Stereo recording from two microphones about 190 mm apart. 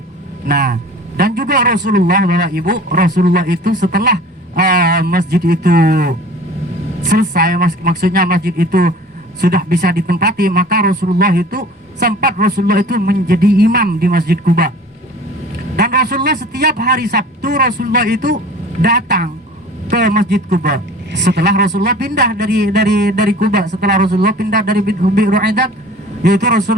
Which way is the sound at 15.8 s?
60° right (ahead or behind).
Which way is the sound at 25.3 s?
65° right (ahead or behind).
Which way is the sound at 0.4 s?
55° right (ahead or behind).